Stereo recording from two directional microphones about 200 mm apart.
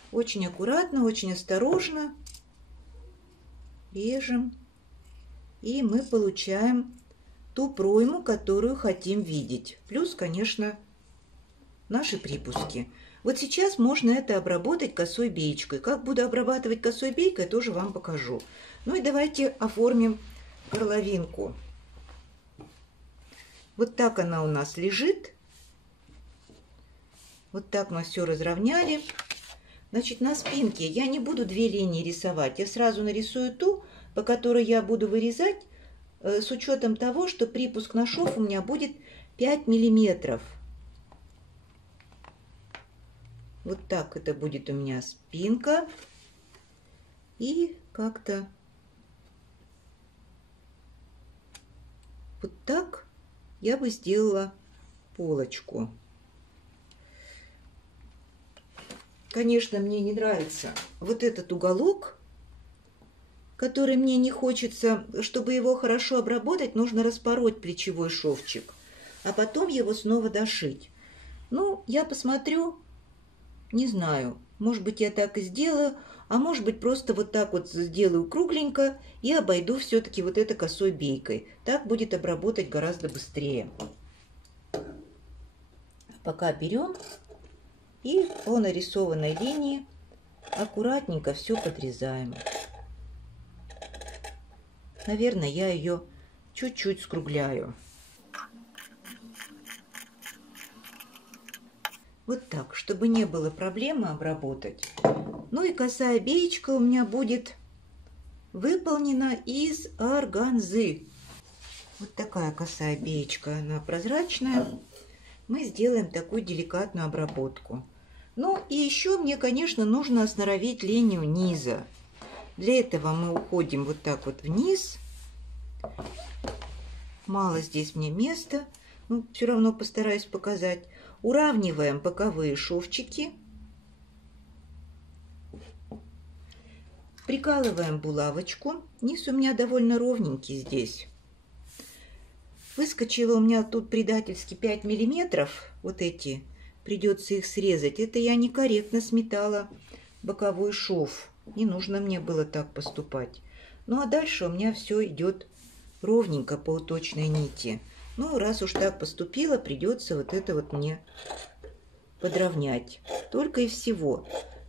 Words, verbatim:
Очень аккуратно, очень осторожно режем. И мы получаем ту пройму, которую хотим видеть. Плюс, конечно, наши припуски. Вот сейчас можно это обработать косой беечкой. Как буду обрабатывать косой бейкой, тоже вам покажу. Ну и давайте оформим горловинку. Вот так она у нас лежит. Вот так мы все разровняли. Значит, на спинке я не буду две линии рисовать. Я сразу нарисую ту, по которой я буду вырезать, с учетом того, что припуск на шов у меня будет пять миллиметров. Вот так это будет у меня спинка. И как-то вот так я бы сделала полочку. Конечно, мне не нравится вот этот уголок, который мне не хочется. Чтобы его хорошо обработать, нужно распороть плечевой шовчик, а потом его снова дошить. Ну, я посмотрю, не знаю, может быть, я так и сделаю, а может быть, просто вот так вот сделаю кругленько и обойду все-таки вот это косой бейкой. Так будет обработать гораздо быстрее. Пока берем и по нарисованной линии аккуратненько все подрезаем. Наверное, я ее чуть-чуть скругляю. Вот так, чтобы не было проблемы обработать. Ну и косая беечка у меня будет выполнена из органзы. Вот такая косая беечка, она прозрачная. Мы сделаем такую деликатную обработку. Ну и еще мне, конечно, нужно осноровить линию низа. Для этого мы уходим вот так вот вниз. Мало здесь мне места, но все равно постараюсь показать. Уравниваем боковые шовчики. Прикалываем булавочку. Низ у меня довольно ровненький здесь. Выскочило у меня тут предательски пять миллиметров. Вот эти. Придется их срезать. Это я некорректно сметала боковой шов. Не нужно мне было так поступать. Ну а дальше у меня все идет ровненько по уточной нити. Ну, раз уж так поступила, придется вот это вот мне подровнять. Только и всего.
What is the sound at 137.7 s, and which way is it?
Speech, 25° right (ahead or behind).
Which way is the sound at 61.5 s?
25° right (ahead or behind).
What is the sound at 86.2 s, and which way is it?
Speech, 15° right (ahead or behind).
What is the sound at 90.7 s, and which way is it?
Speech, 20° right (ahead or behind).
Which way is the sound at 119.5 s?
25° right (ahead or behind).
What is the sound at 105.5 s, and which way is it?
Speech, 25° right (ahead or behind).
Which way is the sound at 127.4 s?
25° right (ahead or behind).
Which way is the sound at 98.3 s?
5° right (ahead or behind).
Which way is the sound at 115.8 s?
30° right (ahead or behind).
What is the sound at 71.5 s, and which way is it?
Speech, 25° right (ahead or behind).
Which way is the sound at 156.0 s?
25° right (ahead or behind).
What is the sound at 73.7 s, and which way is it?
Speech, 25° right (ahead or behind).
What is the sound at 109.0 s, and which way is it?
Speech, 25° right (ahead or behind).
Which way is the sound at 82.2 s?
25° right (ahead or behind).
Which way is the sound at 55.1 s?
35° right (ahead or behind).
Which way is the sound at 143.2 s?
30° right (ahead or behind).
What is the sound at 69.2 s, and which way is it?
Speech, 40° right (ahead or behind).